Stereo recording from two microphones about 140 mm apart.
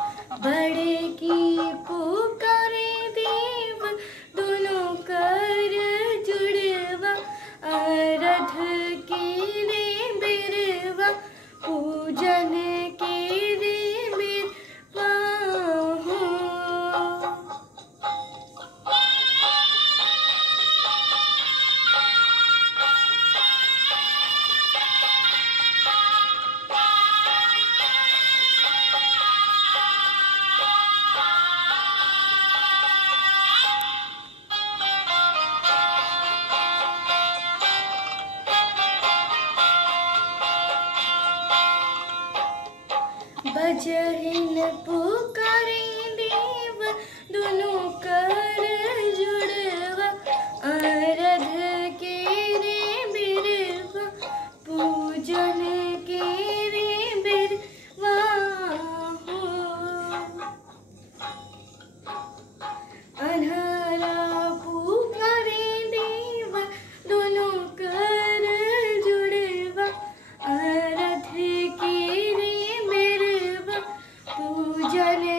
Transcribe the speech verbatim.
बड़े की पुकारे देव दोनों कर जुड़वा, आराध के रे बिरवा पूजन के रे बिरवा हो। बजहिन पुकारे देव दोनों कर जुड़वा, आराध के रे बिरवा पूजन के रे बिरवा हो। अन्हारा पुकारे देव दोनों कर जुड़वा, आराध के पूजन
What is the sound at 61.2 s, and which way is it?
Music, 20° left (ahead or behind).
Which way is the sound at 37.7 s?
50° right (ahead or behind).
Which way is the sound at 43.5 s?
5° left (ahead or behind).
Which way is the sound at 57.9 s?
10° left (ahead or behind).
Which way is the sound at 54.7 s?
30° right (ahead or behind).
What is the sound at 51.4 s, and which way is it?
Music, 60° right (ahead or behind).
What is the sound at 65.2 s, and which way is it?
Child singing, 15° left (ahead or behind).